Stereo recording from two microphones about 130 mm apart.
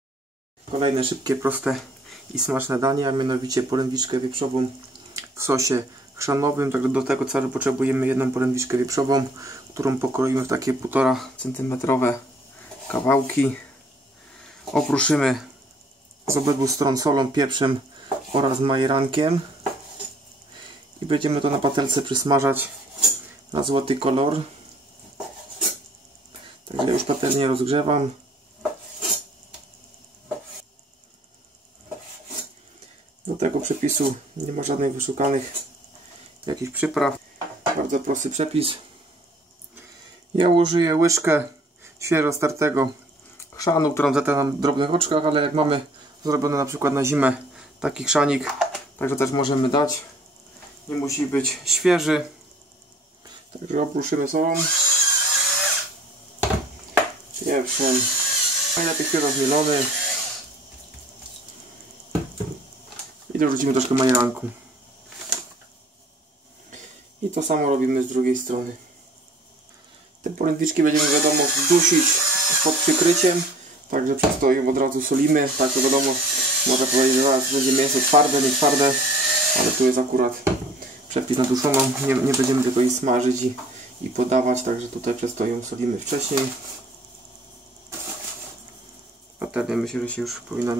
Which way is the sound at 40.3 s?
40° right (ahead or behind).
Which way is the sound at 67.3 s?
65° right (ahead or behind).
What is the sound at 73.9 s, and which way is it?
Speech, 90° right.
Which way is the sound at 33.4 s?
70° right (ahead or behind).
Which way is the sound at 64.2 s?
15° right (ahead or behind).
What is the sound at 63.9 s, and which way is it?
Speech, 35° right (ahead or behind).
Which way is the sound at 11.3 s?
15° left (ahead or behind).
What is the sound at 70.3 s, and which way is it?
Speech, 90° right.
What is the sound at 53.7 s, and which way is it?
Speech, 80° right.